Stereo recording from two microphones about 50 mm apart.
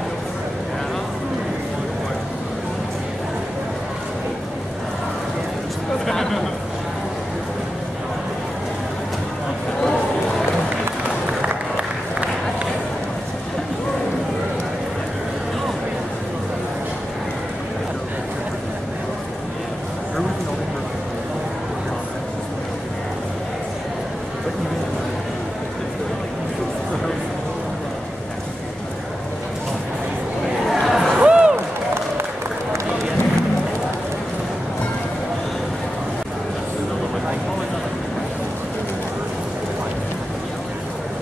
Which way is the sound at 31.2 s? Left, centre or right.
Right.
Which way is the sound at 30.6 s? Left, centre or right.
Centre.